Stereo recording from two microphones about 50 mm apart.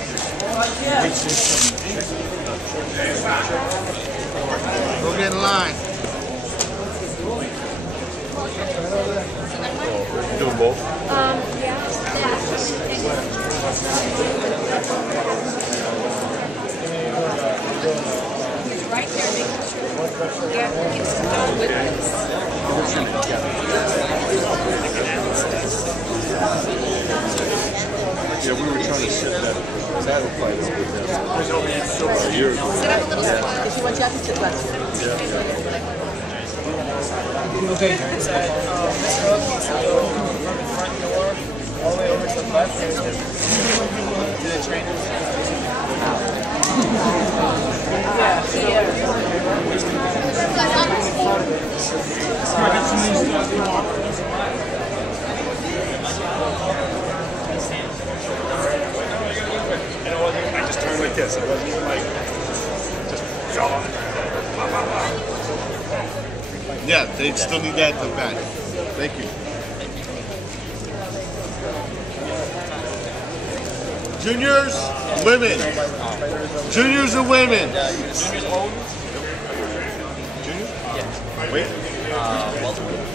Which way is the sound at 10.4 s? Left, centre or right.
Right.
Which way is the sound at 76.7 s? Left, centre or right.
Centre.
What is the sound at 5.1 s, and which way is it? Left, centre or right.
Speech, centre.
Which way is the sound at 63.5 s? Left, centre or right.
Centre.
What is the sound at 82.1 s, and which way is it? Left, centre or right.
Music, centre.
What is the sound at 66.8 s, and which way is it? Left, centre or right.
A man's voice, centre.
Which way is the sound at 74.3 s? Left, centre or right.
Centre.